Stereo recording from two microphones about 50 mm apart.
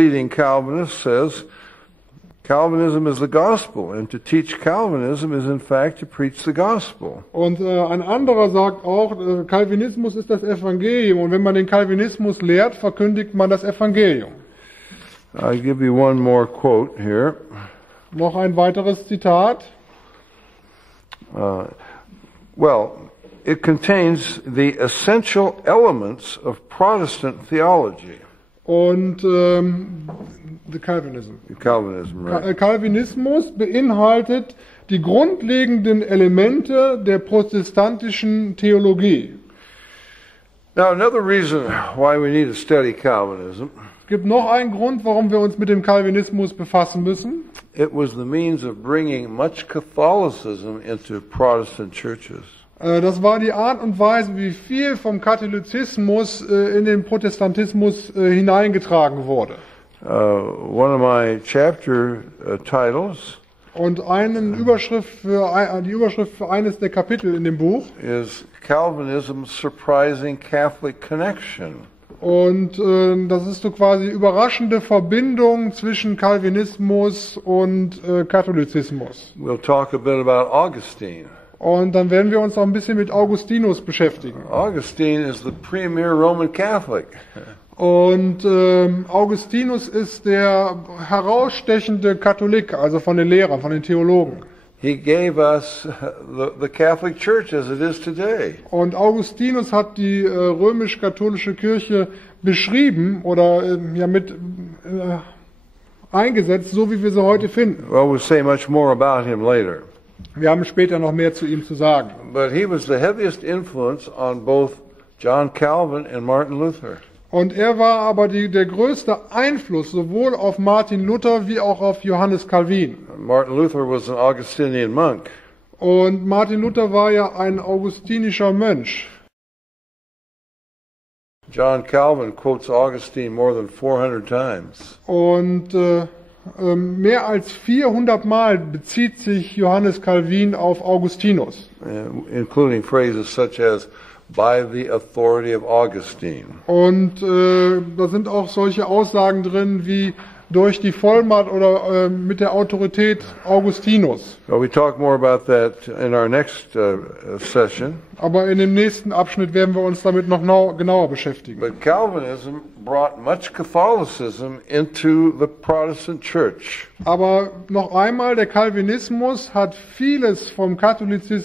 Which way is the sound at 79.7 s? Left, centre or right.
Centre.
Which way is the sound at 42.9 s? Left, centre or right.
Centre.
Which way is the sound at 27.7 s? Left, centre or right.
Left.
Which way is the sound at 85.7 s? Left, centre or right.
Left.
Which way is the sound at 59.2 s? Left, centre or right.
Centre.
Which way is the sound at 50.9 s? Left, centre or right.
Centre.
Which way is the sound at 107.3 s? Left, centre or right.
Left.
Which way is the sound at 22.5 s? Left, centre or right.
Left.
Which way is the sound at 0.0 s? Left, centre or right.
Left.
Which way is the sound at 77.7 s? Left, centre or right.
Centre.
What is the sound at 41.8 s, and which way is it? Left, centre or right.
A man's voice, left.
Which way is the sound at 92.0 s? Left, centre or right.
Left.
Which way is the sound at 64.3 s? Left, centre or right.
Left.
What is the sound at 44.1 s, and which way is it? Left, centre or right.
A man's voice, left.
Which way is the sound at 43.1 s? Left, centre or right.
Left.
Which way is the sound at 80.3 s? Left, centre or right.
Left.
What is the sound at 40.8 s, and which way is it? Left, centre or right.
A man's voice, left.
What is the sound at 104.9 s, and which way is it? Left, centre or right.
A man's voice, left.